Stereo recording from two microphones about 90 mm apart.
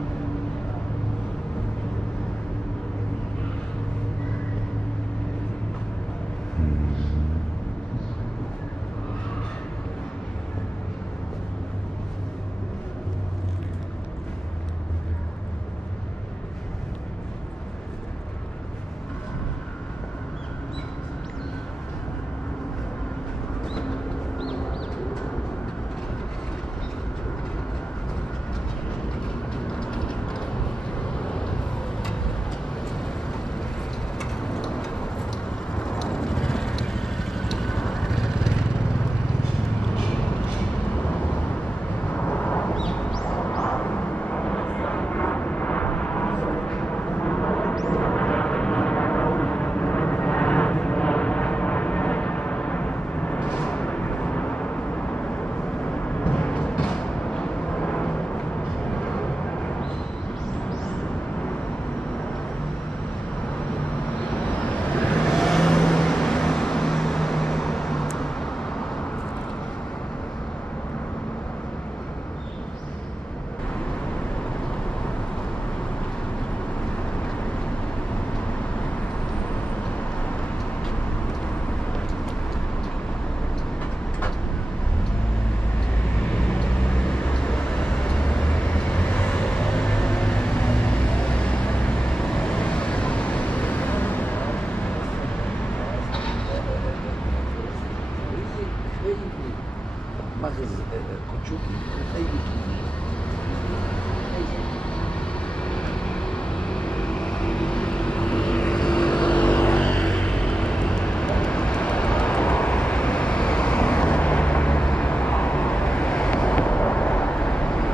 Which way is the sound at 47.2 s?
20° left (ahead or behind).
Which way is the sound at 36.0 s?
5° left (ahead or behind).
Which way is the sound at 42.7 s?
10° left (ahead or behind).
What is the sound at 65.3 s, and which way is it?
Vehicle, 5° left (ahead or behind).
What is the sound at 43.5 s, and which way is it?
Vehicle, 20° left (ahead or behind).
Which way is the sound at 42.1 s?
20° left (ahead or behind).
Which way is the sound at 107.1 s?
10° left (ahead or behind).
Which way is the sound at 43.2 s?
20° left (ahead or behind).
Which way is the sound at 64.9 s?
20° left (ahead or behind).